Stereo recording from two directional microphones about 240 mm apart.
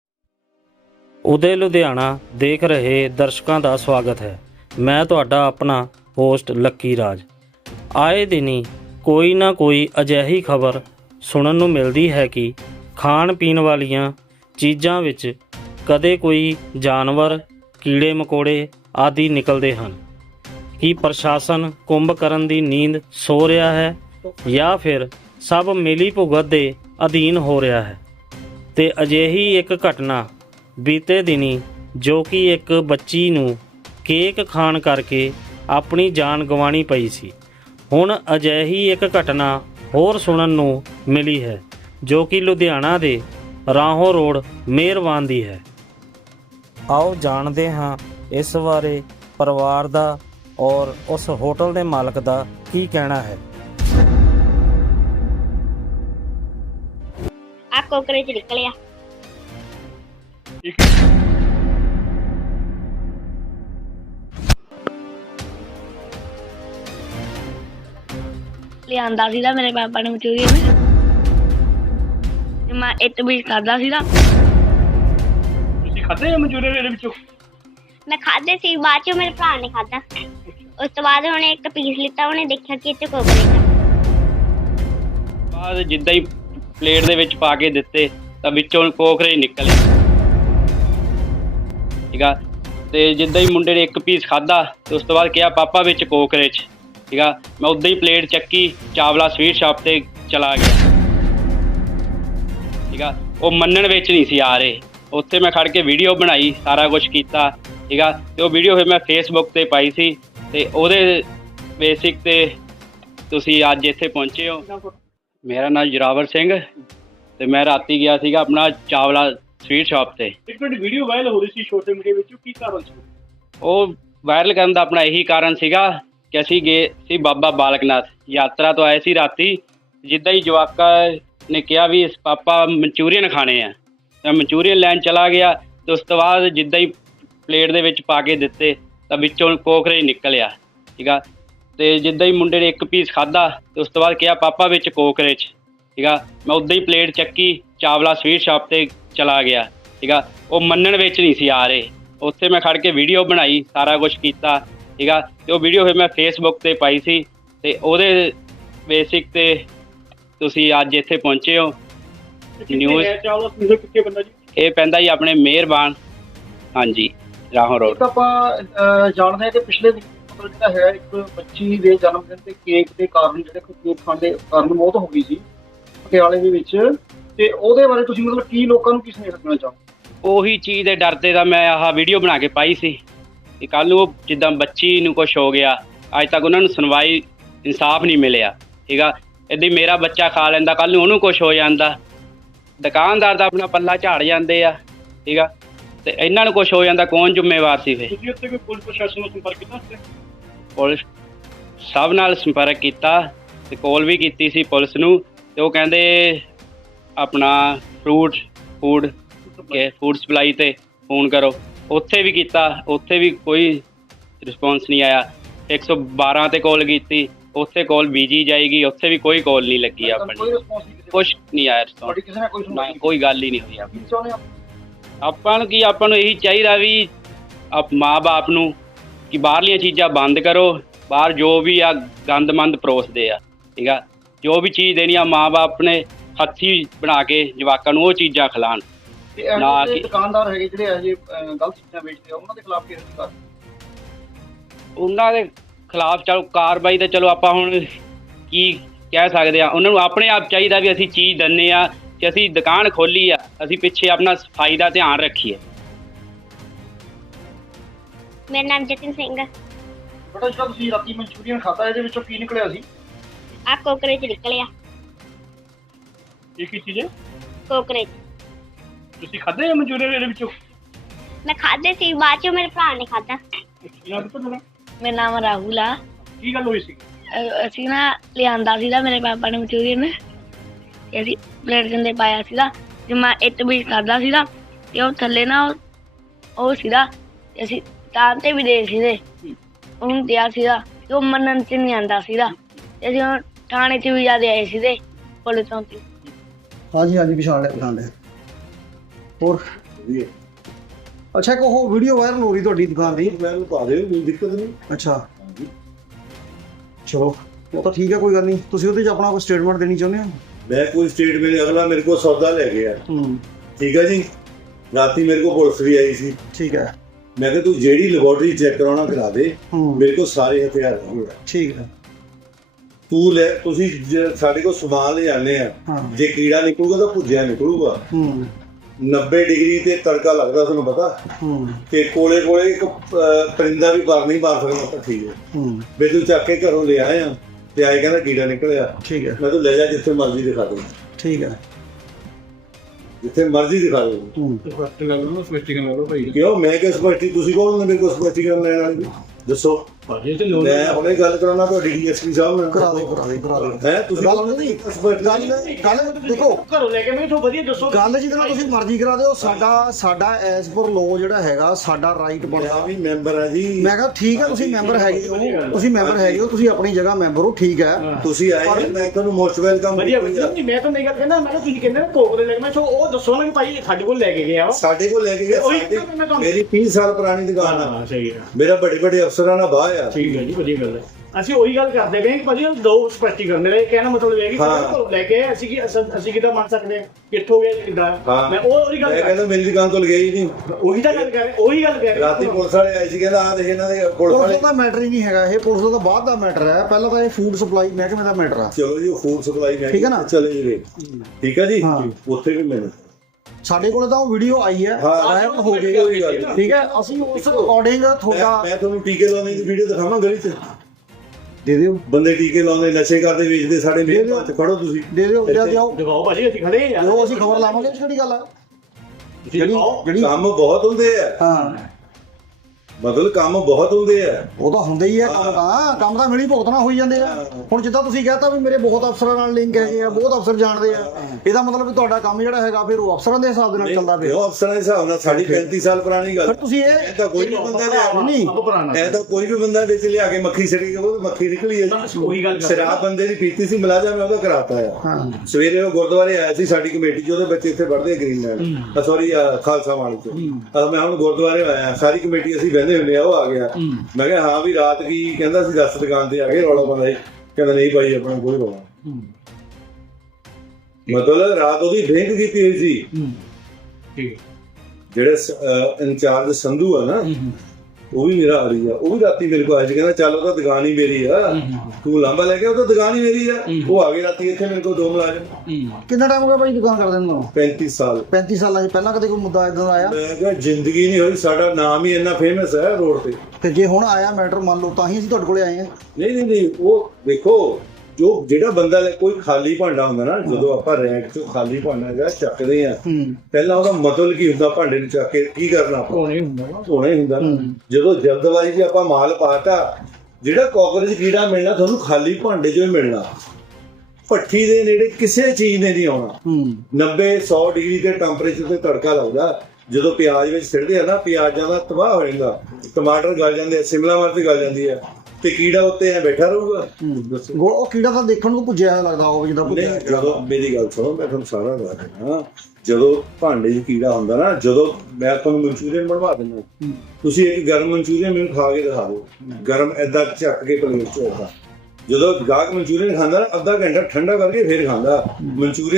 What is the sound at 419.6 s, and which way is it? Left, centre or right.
Speech, right.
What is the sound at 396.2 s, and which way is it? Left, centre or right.
A man's voice, right.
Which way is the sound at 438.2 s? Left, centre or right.
Right.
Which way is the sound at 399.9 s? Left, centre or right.
Right.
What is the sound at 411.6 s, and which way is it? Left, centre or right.
Speech, right.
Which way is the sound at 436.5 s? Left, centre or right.
Right.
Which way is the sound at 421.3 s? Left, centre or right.
Right.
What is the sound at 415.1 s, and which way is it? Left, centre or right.
A man's voice, right.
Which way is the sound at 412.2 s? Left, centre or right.
Centre.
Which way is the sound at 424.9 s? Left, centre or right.
Right.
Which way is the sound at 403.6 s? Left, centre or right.
Right.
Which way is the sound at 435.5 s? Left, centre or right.
Centre.